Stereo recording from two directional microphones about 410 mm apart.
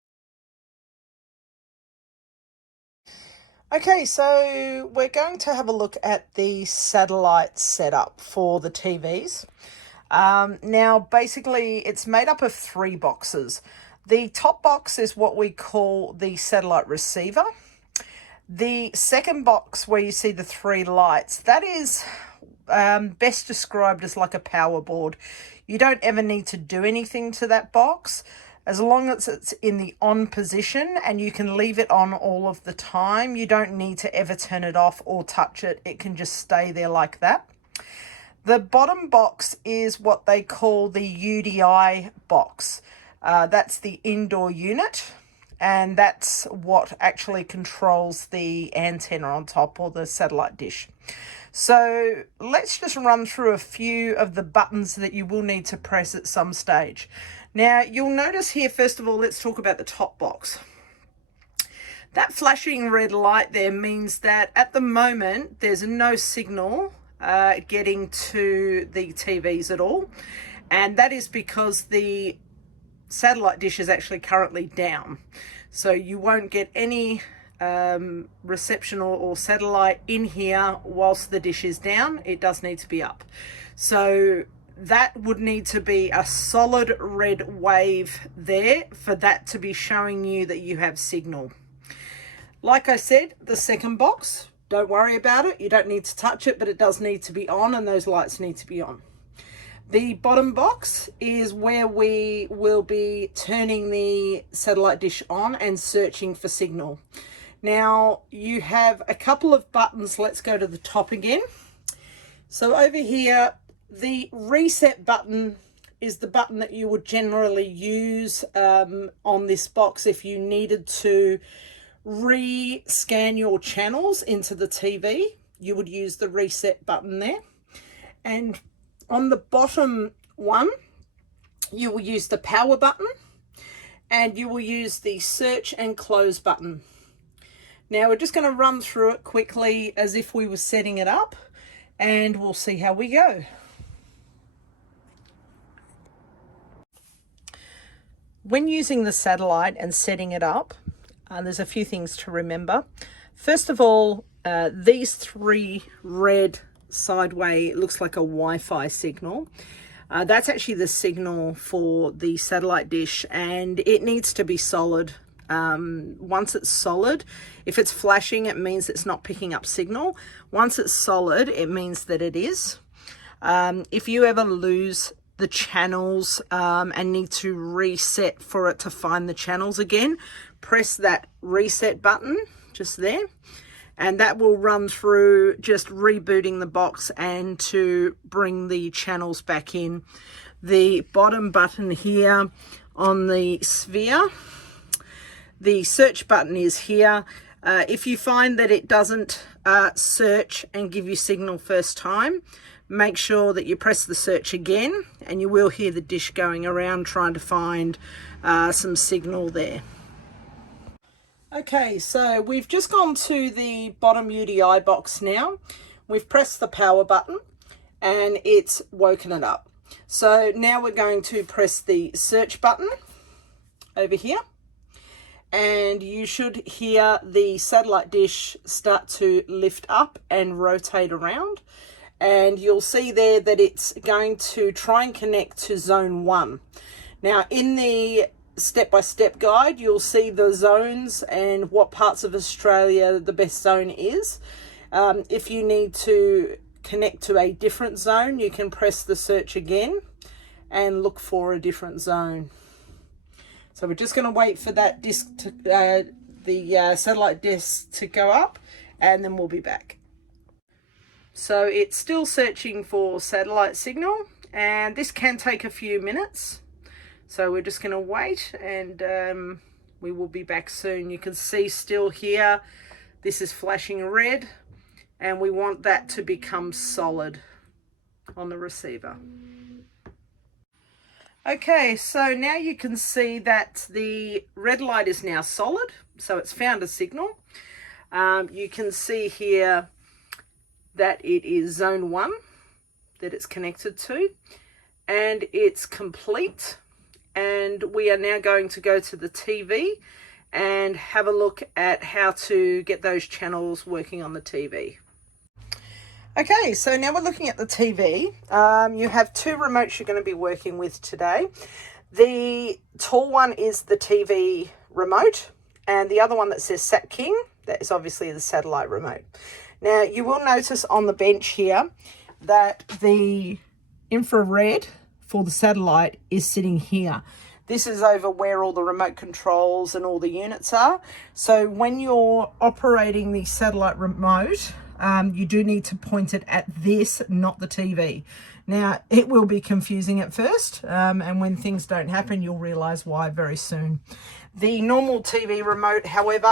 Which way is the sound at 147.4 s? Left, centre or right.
Centre.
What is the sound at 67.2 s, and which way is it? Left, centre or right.
Speech, centre.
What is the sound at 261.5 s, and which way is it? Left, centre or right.
Speech, centre.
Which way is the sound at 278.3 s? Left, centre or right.
Centre.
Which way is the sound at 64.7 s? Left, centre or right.
Centre.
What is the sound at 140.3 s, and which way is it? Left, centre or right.
Speech, centre.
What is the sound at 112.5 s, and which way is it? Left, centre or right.
Speech, centre.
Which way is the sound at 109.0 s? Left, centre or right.
Centre.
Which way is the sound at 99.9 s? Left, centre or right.
Centre.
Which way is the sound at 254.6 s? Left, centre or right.
Centre.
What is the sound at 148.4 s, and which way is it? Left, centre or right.
A woman's voice, centre.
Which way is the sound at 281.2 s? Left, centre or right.
Centre.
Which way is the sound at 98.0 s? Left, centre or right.
Right.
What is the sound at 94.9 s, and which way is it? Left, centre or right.
Speech, centre.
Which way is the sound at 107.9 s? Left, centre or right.
Right.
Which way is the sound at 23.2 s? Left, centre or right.
Centre.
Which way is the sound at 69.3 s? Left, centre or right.
Centre.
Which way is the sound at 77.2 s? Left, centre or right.
Centre.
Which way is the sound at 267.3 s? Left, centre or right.
Centre.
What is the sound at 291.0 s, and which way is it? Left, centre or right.
A woman's voice, centre.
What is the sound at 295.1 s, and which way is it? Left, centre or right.
A woman's voice, centre.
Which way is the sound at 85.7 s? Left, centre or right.
Centre.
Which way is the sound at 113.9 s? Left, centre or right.
Right.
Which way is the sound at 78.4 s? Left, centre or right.
Centre.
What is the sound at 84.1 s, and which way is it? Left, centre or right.
Speech, centre.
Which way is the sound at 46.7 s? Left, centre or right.
Centre.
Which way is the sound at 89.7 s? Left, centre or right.
Centre.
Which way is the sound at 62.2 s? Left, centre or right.
Centre.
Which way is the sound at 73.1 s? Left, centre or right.
Centre.